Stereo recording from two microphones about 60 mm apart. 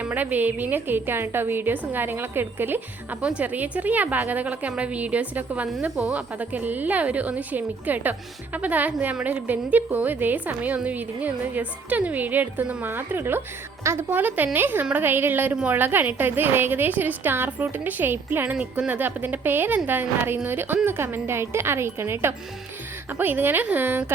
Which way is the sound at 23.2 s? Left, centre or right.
Right.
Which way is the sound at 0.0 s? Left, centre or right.
Right.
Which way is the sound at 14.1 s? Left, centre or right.
Right.